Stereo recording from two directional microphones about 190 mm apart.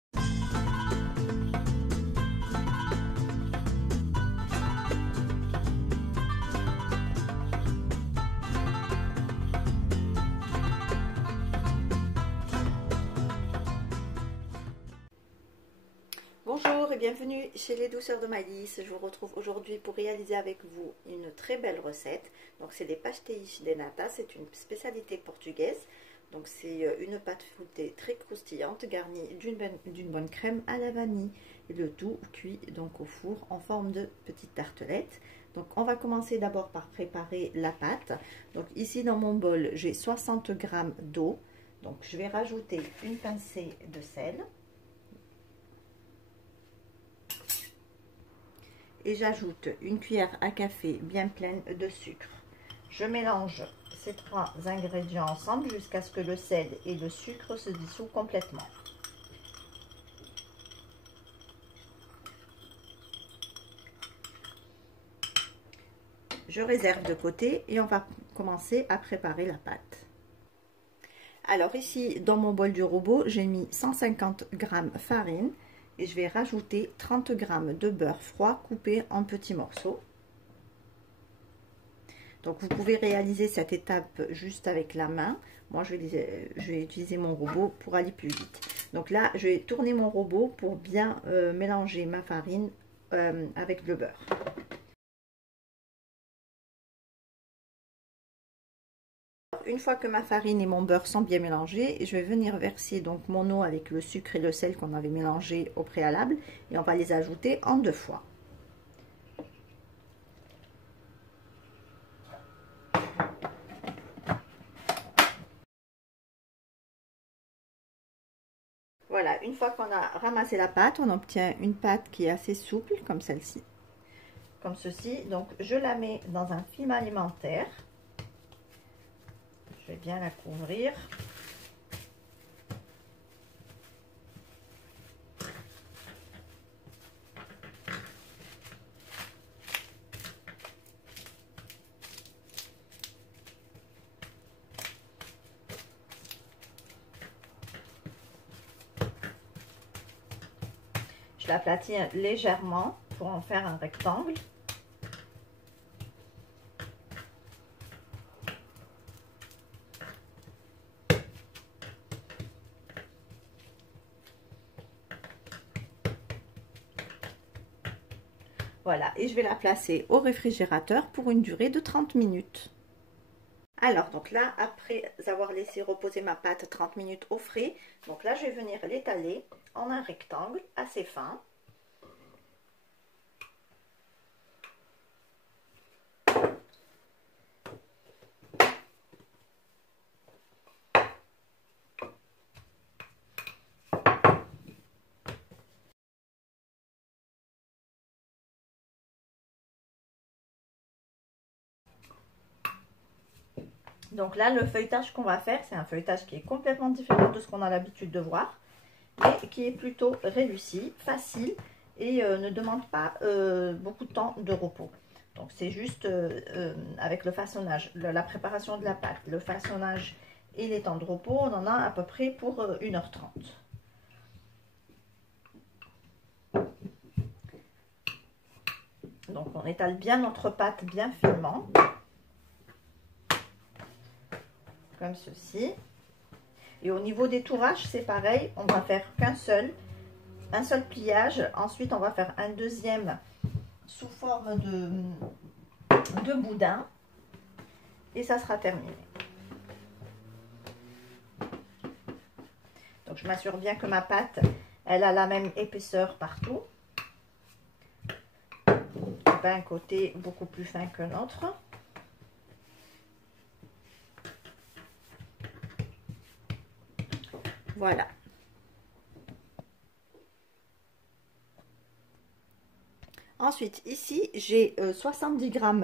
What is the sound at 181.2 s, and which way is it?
Speech, 25° right (ahead or behind).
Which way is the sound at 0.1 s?
Centre (ahead or behind).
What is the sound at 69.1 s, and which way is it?
Speech, 60° right (ahead or behind).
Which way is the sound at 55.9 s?
25° right (ahead or behind).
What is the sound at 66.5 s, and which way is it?
Speech, 55° right (ahead or behind).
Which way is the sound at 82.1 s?
60° right (ahead or behind).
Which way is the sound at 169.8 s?
55° right (ahead or behind).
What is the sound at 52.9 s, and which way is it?
Speech, 30° right (ahead or behind).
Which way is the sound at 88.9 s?
60° right (ahead or behind).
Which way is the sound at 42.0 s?
30° right (ahead or behind).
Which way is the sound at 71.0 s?
40° right (ahead or behind).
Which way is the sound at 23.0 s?
45° right (ahead or behind).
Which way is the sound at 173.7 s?
60° right (ahead or behind).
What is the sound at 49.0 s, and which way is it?
Speech, 60° right (ahead or behind).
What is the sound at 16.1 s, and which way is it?
Speech, 30° right (ahead or behind).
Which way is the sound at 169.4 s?
35° right (ahead or behind).